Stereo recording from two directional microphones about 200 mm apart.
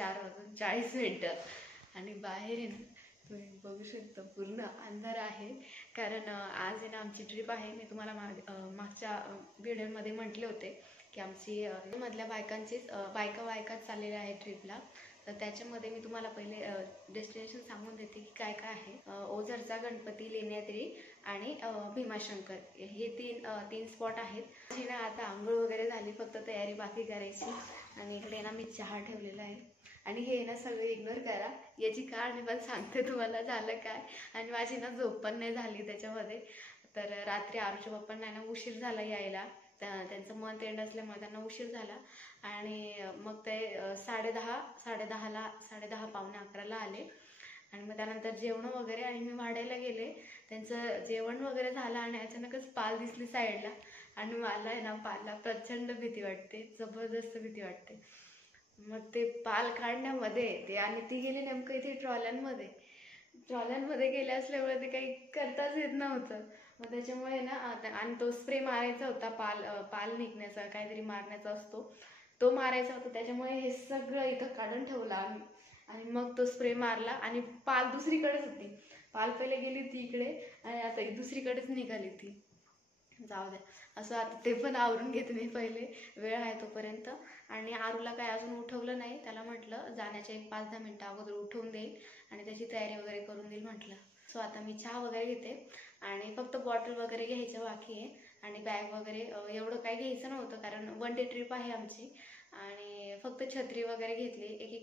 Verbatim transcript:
चार वाजून चाळीस मिनटं आणि बाहेर आहे ना तुम्ही बघू शकता पूर्ण अंधार आहे, कारण आज आहे ना आमची ट्रिप आहे. मी तुम्हाला माग मागच्या व्हिडिओमध्ये म्हटले होते की आमची मधल्या बायकांचीच बायका बायकाच चाललेल्या आहे ट्रिपला. तर त्याच्यामध्ये मी तुम्हाला पहिले डेस्टिनेशन सांगून देते की काय काय आहे. ओझरचा गणपती, लेण्याद्री आणि भीमाशंकर हे तीन तीन स्पॉट आहेत. अशी ना आता आंघोळ वगैरे झाली, फक्त तयारी बाकी करायची. आणि इकडे ना मी चहा ठेवलेला आहे आणि हे ना सगळे इग्नोर करा, याची कारण मी पण सांगते तुम्हाला झालं काय. आणि माझी ना झोप पण नाही झाली त्याच्यामध्ये. तर रात्री आरुच्या पप्पांना ना उशीर झाला यायला, त्यांचं मंथ एंड असल्यामुळे त्यांना उशीर झाला आणि मग ते साडे दहा साडे दहाला साडे दहा पावणे अकराला आले. आणि मग त्यानंतर जेवण वगैरे आणि मी वाढायला गेले. त्यांचं जेवण वगैरे झालं आणि अचानकच पाल दिसली साईडला आणि मला आहे ना पालला प्रचंड भीती वाटते, जबरदस्त भीती वाटते. मग ते पाल काढण्यामध्ये ते आणि ती गेली नेमकं इथे ट्रॉल्यांमध्ये ट्रॉल्यांमध्ये गेले असल्यामुळे ते काही करताच येत नव्हतं. मग त्याच्यामुळे ना आणि तो स्प्रे मारायचा होता, पाल पाल निघण्याचा काहीतरी मारण्याचा असतो, तो मारायचा होता. त्याच्यामुळे हे सगळं इथं काढून ठेवलं आम्ही आणि मग तो स्प्रे मारला. आणि पाल दुसरीकडेच होती, पाल पहिले गेली ती इकडे आणि आता दुसरीकडेच निघाली ती. जाऊ द्या, असं आता ते पण आवरून घेते मी पहिले, वेळ आहे तोपर्यंत. आणि आरूला काय अजून उठवलं नाही, त्याला म्हटलं जाण्याच्या एक पाच दहा मिनटं अगोदर उठवून देईल आणि त्याची तयारी वगैरे करून देईल म्हटलं. सो आता मी चहा वगैरे घेते आणि फक्त बॉटल वगैरे घ्यायचं बाकी आहे. आणि बॅग वगैरे एवढं काही घ्यायचं नव्हतं कारण वन डे ट्रिप आहे आमची. आणि फक्त छत्री वगैरे घेतली, एक एक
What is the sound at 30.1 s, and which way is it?
A woman's voice, 10° right (ahead or behind).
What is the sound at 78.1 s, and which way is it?
A woman's voice, 15° right (ahead or behind).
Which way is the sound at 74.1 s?
15° right (ahead or behind).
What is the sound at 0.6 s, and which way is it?
A woman's voice, 5° left (ahead or behind).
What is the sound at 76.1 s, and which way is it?
A woman's voice, centre (ahead or behind).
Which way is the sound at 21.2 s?
5° left (ahead or behind).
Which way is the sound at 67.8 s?
5° left (ahead or behind).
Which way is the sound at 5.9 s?
10° left (ahead or behind).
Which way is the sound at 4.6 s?
10° right (ahead or behind).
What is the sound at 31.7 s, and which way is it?
A woman's voice, 5° left (ahead or behind).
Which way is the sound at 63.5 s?
5° left (ahead or behind).